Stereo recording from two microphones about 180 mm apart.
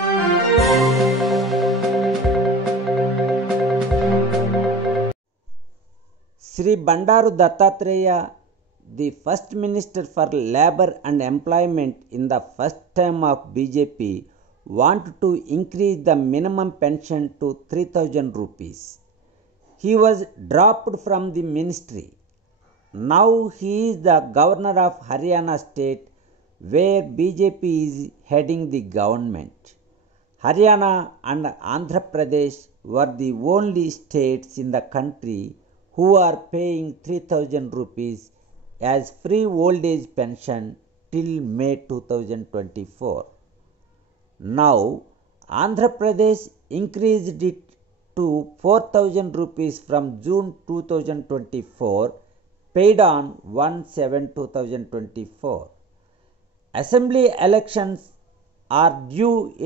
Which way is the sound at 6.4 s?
40° right (ahead or behind).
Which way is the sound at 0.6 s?
Centre (ahead or behind).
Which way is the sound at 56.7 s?
30° right (ahead or behind).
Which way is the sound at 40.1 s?
35° right (ahead or behind).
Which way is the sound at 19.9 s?
40° right (ahead or behind).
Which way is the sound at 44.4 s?
35° right (ahead or behind).